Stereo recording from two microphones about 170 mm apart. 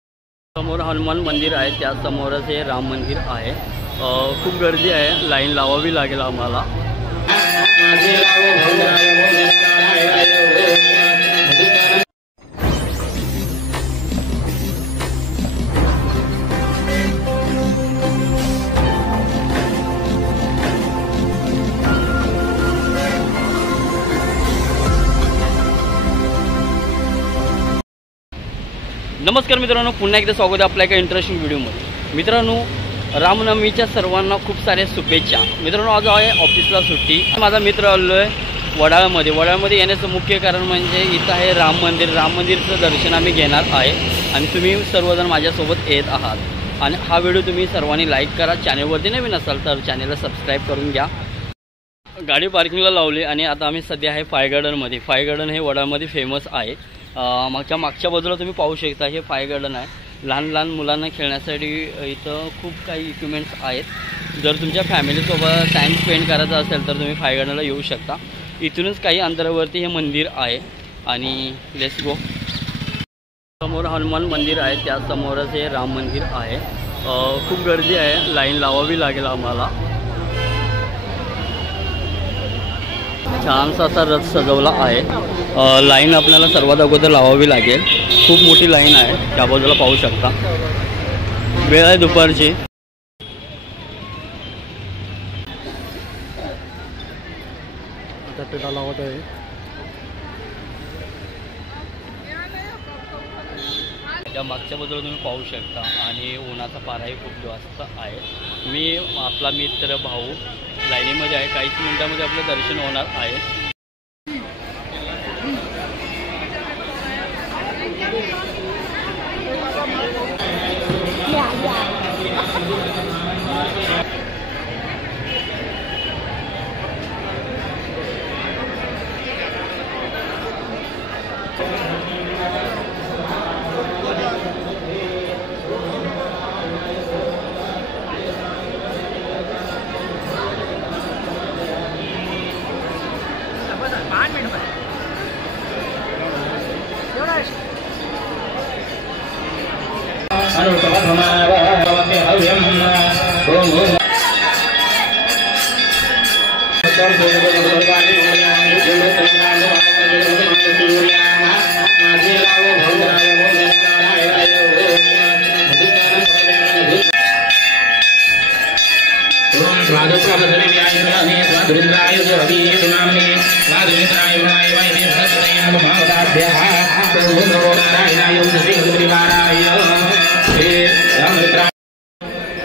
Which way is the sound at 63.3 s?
Centre (ahead or behind).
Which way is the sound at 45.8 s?
Centre (ahead or behind).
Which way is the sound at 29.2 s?
Centre (ahead or behind).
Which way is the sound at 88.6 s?
20° left (ahead or behind).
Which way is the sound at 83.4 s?
Centre (ahead or behind).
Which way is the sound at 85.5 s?
5° left (ahead or behind).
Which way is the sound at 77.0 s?
Centre (ahead or behind).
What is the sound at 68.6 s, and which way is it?
A man's voice, centre (ahead or behind).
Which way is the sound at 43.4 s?
Centre (ahead or behind).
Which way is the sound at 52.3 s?
5° left (ahead or behind).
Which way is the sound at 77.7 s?
10° left (ahead or behind).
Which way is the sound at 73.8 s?
5° right (ahead or behind).